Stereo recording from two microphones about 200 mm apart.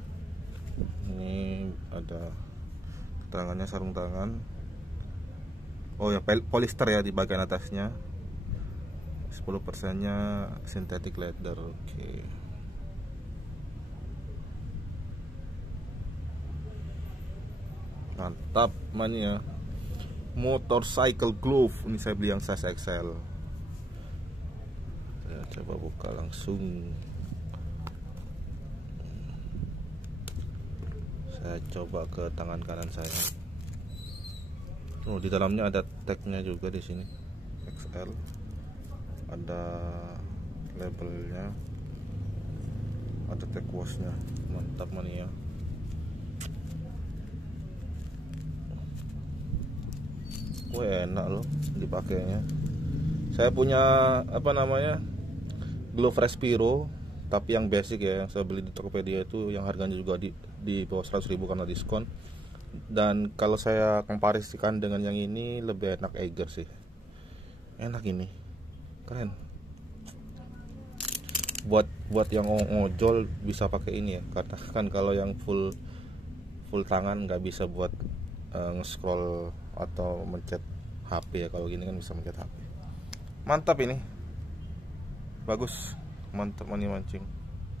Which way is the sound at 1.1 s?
30° right (ahead or behind).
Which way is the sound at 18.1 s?
20° right (ahead or behind).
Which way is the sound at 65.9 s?
25° right (ahead or behind).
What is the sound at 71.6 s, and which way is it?
Speech, 25° right (ahead or behind).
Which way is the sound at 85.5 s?
10° right (ahead or behind).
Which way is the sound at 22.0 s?
10° right (ahead or behind).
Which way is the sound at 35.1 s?
35° right (ahead or behind).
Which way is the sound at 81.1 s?
25° right (ahead or behind).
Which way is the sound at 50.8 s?
20° right (ahead or behind).